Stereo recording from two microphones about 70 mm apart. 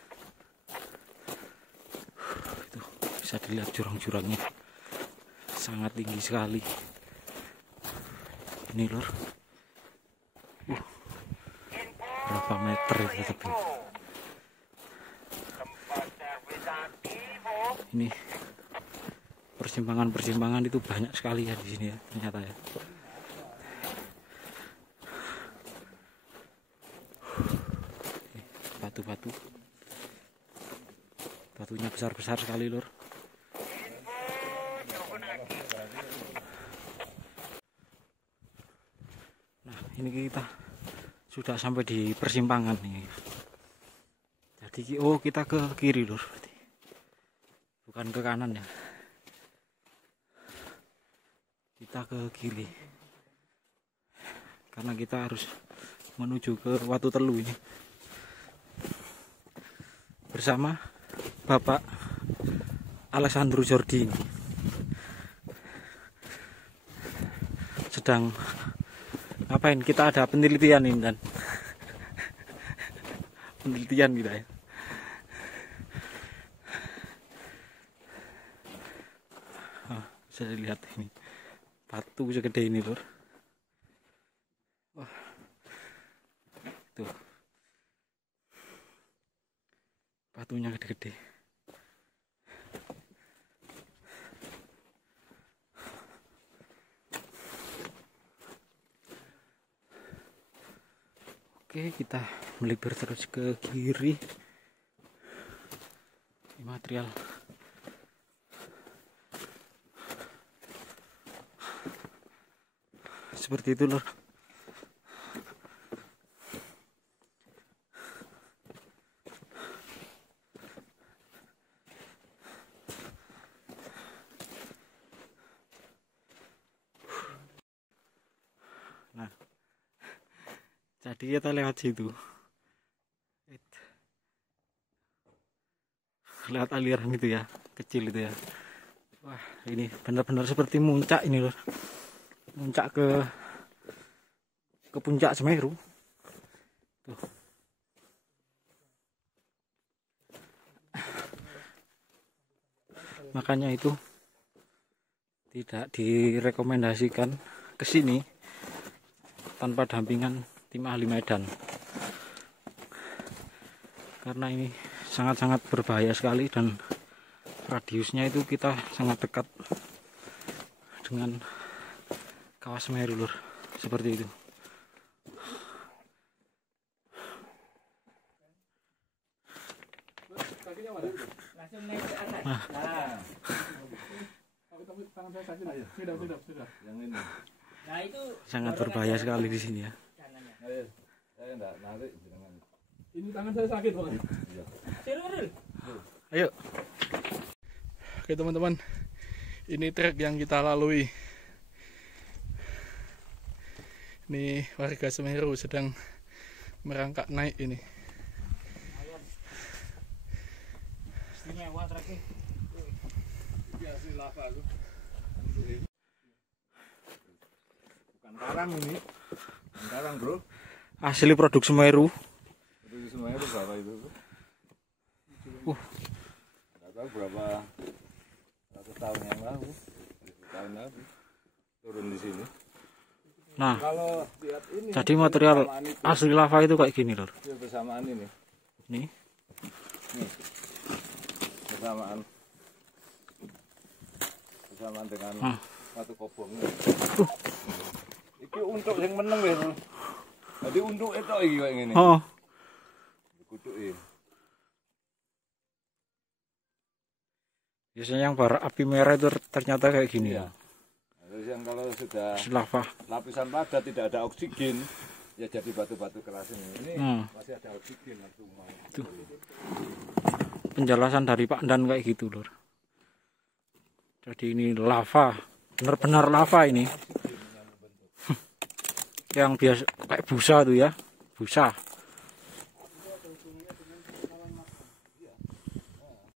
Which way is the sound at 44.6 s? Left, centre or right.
Right.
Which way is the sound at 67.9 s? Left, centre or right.
Right.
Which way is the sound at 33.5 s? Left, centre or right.
Centre.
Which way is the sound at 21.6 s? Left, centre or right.
Right.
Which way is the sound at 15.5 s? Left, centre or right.
Centre.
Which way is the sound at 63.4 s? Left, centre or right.
Right.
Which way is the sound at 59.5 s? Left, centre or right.
Right.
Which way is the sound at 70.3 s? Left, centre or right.
Right.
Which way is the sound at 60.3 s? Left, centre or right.
Right.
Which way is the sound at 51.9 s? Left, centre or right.
Right.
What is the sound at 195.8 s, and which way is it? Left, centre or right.
Speech, centre.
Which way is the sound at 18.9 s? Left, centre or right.
Left.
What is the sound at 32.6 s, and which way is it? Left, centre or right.
Speech, centre.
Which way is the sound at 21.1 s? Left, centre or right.
Centre.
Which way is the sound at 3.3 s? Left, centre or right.
Centre.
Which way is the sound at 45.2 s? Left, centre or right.
Right.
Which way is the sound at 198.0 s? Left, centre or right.
Centre.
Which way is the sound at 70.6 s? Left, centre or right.
Right.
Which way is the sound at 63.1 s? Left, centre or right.
Right.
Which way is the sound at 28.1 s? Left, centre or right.
Left.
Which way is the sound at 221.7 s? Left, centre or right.
Centre.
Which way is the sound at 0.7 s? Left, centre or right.
Centre.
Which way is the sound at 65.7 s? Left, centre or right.
Right.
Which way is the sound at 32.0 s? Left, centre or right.
Right.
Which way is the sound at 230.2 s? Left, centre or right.
Right.